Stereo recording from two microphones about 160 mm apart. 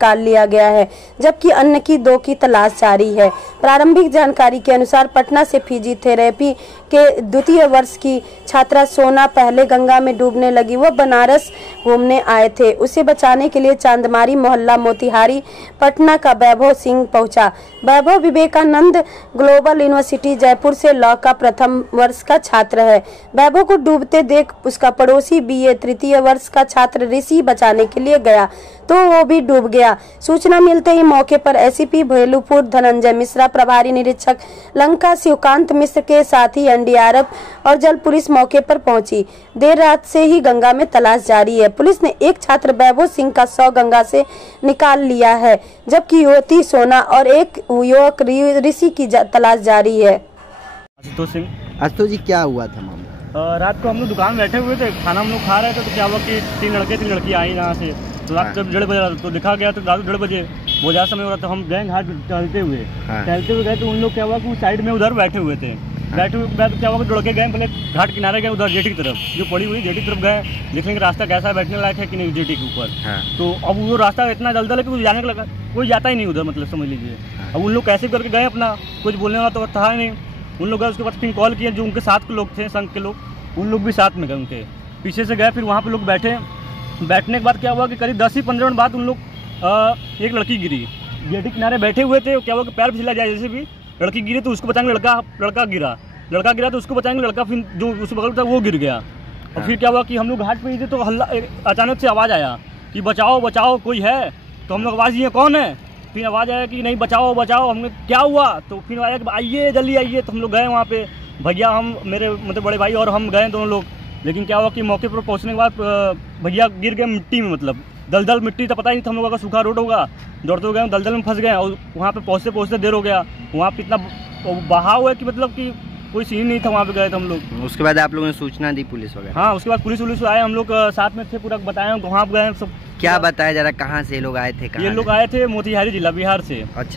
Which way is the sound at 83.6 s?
20° right (ahead or behind).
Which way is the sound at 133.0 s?
5° right (ahead or behind).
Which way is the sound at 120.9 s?
40° right (ahead or behind).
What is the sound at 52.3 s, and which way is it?
Speech, 30° right (ahead or behind).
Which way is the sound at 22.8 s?
5° left (ahead or behind).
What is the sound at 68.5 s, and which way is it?
Speech, 40° right (ahead or behind).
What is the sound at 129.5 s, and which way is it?
Speech, 40° right (ahead or behind).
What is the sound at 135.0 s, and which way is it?
Speech, 45° right (ahead or behind).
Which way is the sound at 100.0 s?
40° right (ahead or behind).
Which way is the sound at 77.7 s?
40° right (ahead or behind).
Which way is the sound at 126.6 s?
10° right (ahead or behind).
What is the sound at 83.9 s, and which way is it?
A man's voice, 40° right (ahead or behind).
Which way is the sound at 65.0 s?
45° right (ahead or behind).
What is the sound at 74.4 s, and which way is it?
Speech, 40° right (ahead or behind).